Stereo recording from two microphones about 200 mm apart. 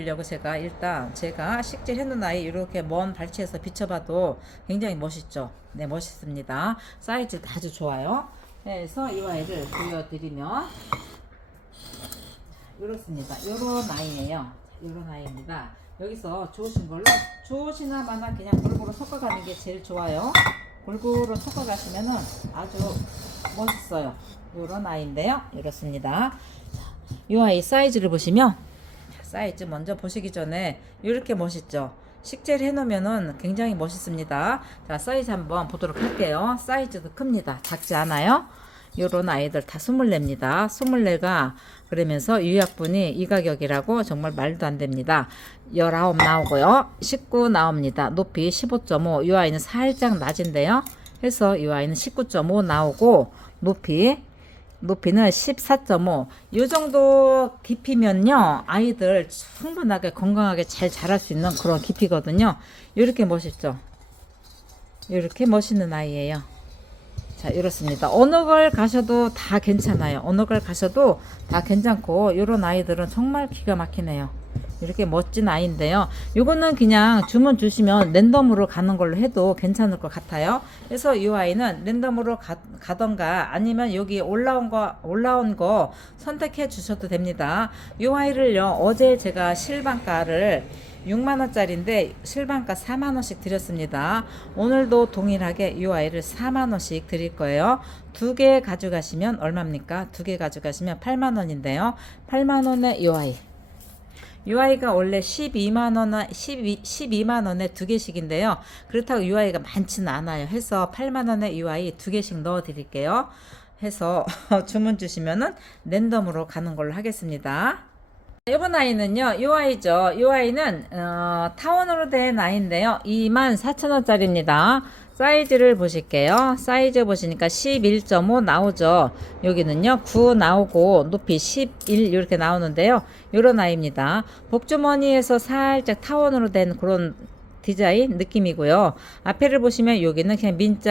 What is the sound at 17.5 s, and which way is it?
Speech, 20° right (ahead or behind).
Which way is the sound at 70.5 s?
Centre (ahead or behind).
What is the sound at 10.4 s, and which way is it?
Chopping, 10° right (ahead or behind).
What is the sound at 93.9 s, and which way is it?
Speech, centre (ahead or behind).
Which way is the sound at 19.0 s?
35° right (ahead or behind).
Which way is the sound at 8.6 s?
15° right (ahead or behind).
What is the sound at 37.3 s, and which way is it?
A woman's voice, 20° left (ahead or behind).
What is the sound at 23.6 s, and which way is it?
Speech, 30° right (ahead or behind).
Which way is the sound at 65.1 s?
5° right (ahead or behind).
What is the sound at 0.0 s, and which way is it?
Speech, centre (ahead or behind).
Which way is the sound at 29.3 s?
Centre (ahead or behind).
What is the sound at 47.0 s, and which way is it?
A woman's voice, centre (ahead or behind).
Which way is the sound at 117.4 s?
Centre (ahead or behind).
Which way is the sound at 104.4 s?
10° right (ahead or behind).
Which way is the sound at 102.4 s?
15° left (ahead or behind).